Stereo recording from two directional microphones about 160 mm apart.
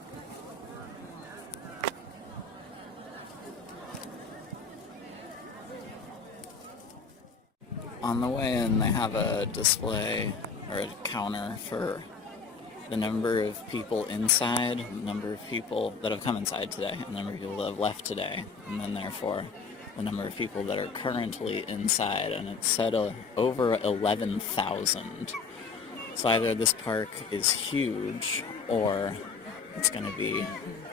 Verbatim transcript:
On the way in, they have a display or a counter for the number of people inside, the number of people that have come inside today, and the number of people that have left today, and then therefore the number of people that are currently inside, and it said uh, over eleven thousand. So either this park is huge, or it's going to be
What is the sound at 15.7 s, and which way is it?
Speech, 35° left (ahead or behind).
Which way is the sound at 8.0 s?
25° left (ahead or behind).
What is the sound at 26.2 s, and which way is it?
Speech, 30° left (ahead or behind).